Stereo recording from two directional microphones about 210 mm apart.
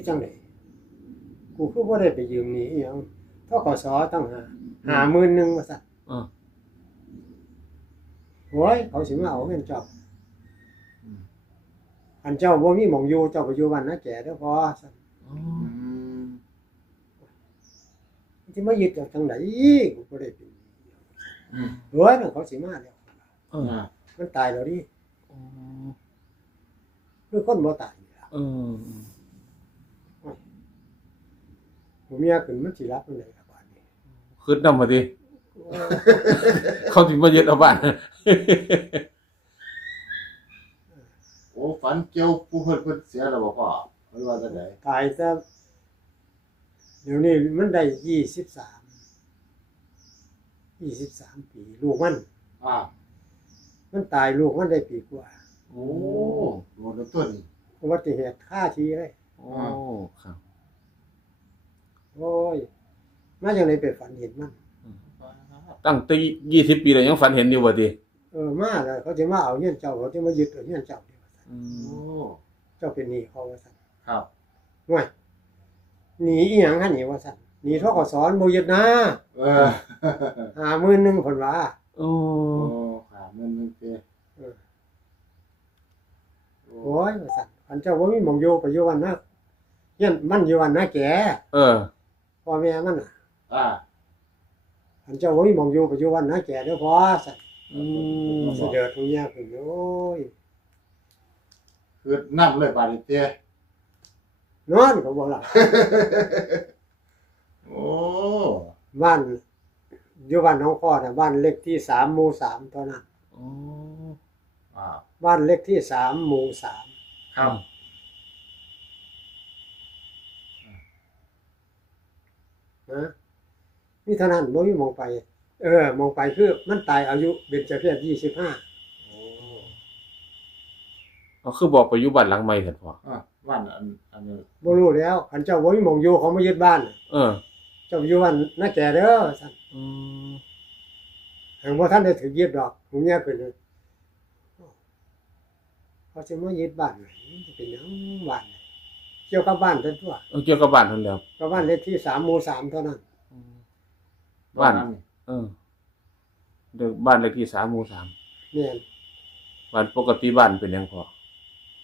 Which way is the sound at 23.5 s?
20° left (ahead or behind).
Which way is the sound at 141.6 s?
5° left (ahead or behind).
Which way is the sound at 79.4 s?
50° right (ahead or behind).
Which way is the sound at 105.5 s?
50° right (ahead or behind).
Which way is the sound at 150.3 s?
25° left (ahead or behind).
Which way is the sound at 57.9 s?
5° left (ahead or behind).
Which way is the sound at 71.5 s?
20° left (ahead or behind).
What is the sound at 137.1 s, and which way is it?
Speech, 25° left (ahead or behind).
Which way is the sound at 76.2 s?
10° left (ahead or behind).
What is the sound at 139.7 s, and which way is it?
Speech, 25° left (ahead or behind).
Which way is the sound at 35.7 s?
55° right (ahead or behind).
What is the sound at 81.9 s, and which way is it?
Speech, 20° left (ahead or behind).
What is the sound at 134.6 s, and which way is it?
Speech, 5° left (ahead or behind).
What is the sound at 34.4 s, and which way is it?
Speech, 20° left (ahead or behind).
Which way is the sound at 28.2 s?
20° left (ahead or behind).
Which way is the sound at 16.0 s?
50° right (ahead or behind).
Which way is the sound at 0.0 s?
10° left (ahead or behind).